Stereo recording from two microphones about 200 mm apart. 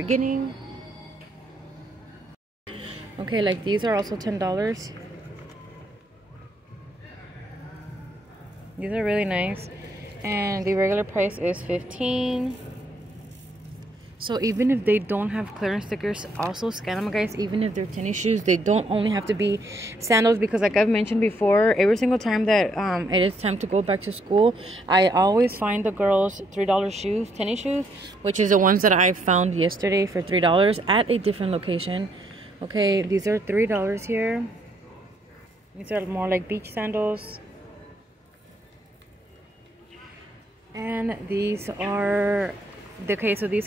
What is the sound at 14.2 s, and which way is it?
Speech, 20° right (ahead or behind).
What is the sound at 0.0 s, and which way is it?
Speech, 40° right (ahead or behind).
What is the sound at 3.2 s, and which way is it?
Speech, 25° right (ahead or behind).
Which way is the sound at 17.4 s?
25° right (ahead or behind).